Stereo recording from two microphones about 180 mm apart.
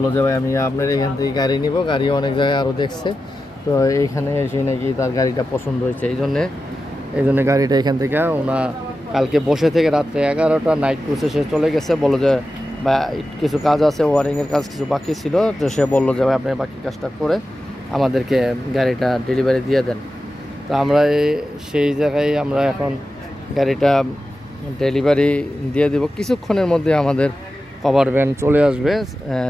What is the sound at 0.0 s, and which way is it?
Speech, 15° left (ahead or behind).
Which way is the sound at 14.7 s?
Centre (ahead or behind).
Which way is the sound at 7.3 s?
15° right (ahead or behind).